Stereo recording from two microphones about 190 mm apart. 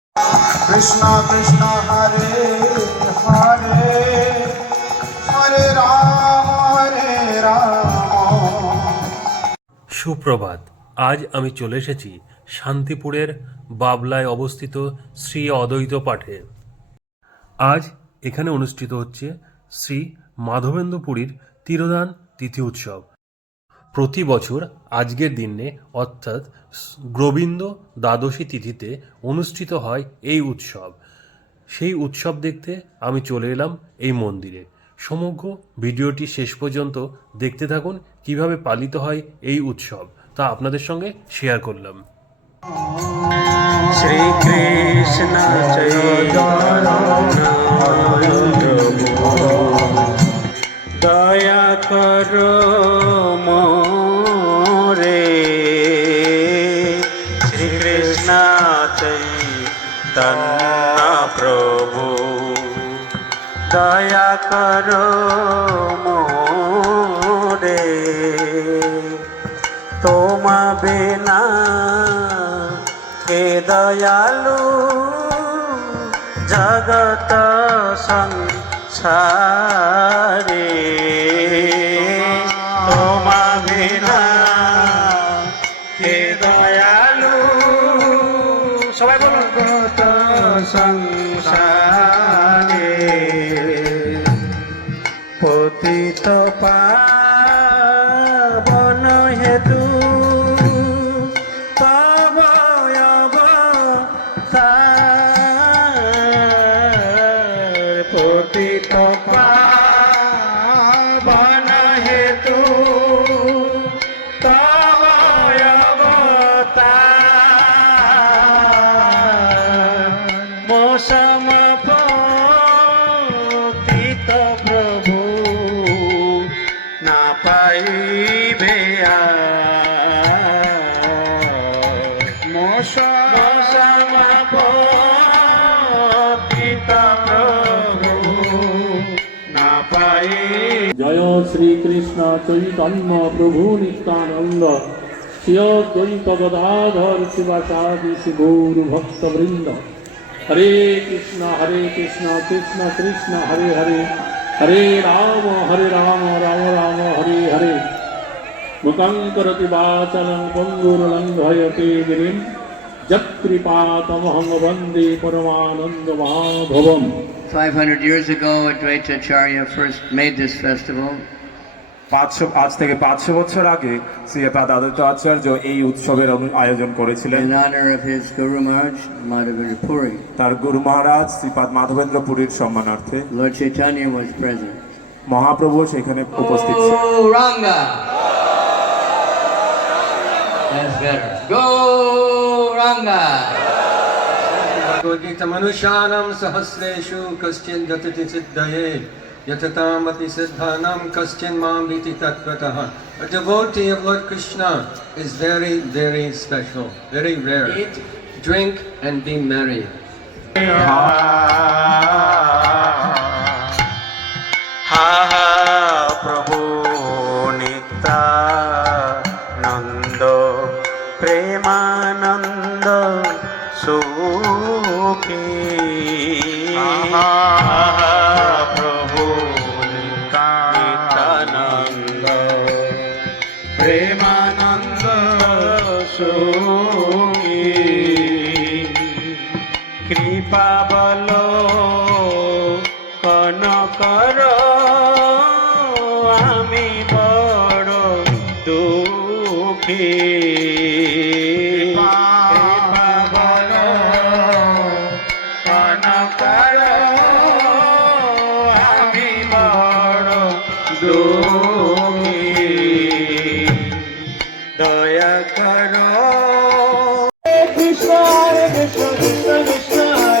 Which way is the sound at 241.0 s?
55° left (ahead or behind).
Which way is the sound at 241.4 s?
85° left.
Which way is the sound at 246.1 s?
75° left (ahead or behind).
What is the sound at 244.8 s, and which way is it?
Music, 75° left (ahead or behind).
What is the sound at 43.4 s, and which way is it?
Music, 60° left (ahead or behind).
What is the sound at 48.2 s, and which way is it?
Music, 65° left (ahead or behind).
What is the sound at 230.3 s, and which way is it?
Music, 60° left (ahead or behind).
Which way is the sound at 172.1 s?
50° left (ahead or behind).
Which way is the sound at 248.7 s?
75° left (ahead or behind).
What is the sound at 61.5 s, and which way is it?
Music, 35° left (ahead or behind).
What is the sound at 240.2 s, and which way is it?
Music, 70° left (ahead or behind).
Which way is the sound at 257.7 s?
65° left (ahead or behind).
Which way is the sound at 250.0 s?
65° left (ahead or behind).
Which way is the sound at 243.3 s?
55° left (ahead or behind).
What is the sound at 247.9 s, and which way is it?
Music, 60° left (ahead or behind).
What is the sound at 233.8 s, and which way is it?
Music, 65° left (ahead or behind).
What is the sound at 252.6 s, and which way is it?
Music, 55° left (ahead or behind).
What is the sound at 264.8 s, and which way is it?
Music, 60° left (ahead or behind).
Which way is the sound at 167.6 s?
60° left (ahead or behind).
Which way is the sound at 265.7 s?
45° left (ahead or behind).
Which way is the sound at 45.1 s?
70° left (ahead or behind).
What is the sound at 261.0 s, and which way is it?
Music, 75° left (ahead or behind).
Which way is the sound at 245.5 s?
55° left (ahead or behind).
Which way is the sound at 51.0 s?
60° left (ahead or behind).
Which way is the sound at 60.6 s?
25° left (ahead or behind).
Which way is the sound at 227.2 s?
10° left (ahead or behind).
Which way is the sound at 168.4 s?
60° left (ahead or behind).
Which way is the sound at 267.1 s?
45° left (ahead or behind).